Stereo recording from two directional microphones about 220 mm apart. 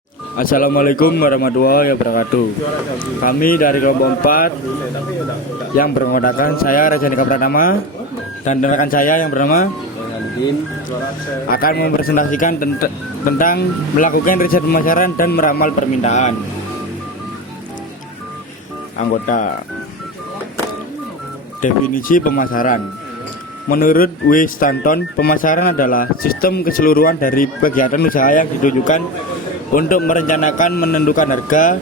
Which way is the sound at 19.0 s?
40° left (ahead or behind).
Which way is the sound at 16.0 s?
30° left (ahead or behind).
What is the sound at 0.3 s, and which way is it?
Speech, 40° left (ahead or behind).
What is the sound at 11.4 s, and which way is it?
Speech, 40° left (ahead or behind).